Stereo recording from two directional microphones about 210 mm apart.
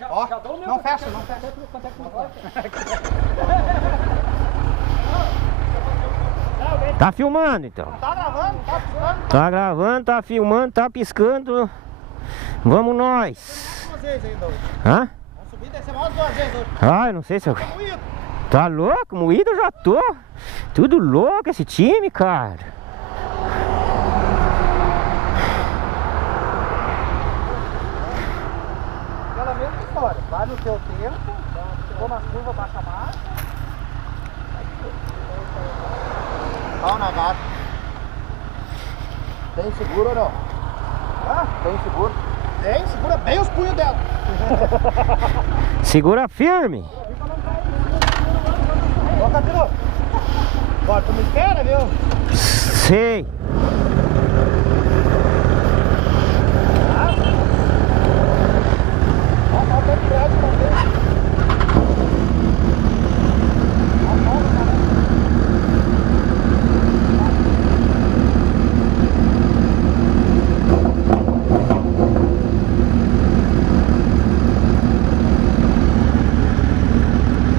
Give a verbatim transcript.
Ó, já dou o meu. Não fecha, não fecha. Quanto é que tá filmando então? Tá gravando, tá piscando. Tá gravando, tá filmando, tá piscando. Vamos nós. Vamos vezes ainda hoje. Hã? Vamos subir e descer mais duas vezes hoje. Ai, não sei se eu... Tá louco? Moído eu já tô. Tudo louco esse time, cara. Pela mesma história. Vai no teu tempo, ficou nas curvas, baixa a marcha. Pau na gata. Tem seguro ou não? Ah, tem seguro. Tem, segura bem os punhos dela. Segura firme. Bota tudo. Bora, tu me espera, viu? Sei. Ah. Ó, ó, o pé de grade também.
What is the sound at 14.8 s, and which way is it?
Speech, 20° right (ahead or behind).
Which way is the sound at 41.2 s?
20° right (ahead or behind).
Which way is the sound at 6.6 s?
20° right (ahead or behind).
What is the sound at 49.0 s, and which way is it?
Vehicle, 20° right (ahead or behind).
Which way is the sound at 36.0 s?
20° right (ahead or behind).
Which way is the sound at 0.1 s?
20° right (ahead or behind).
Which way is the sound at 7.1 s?
10° right (ahead or behind).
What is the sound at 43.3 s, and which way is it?
Speech, 15° right (ahead or behind).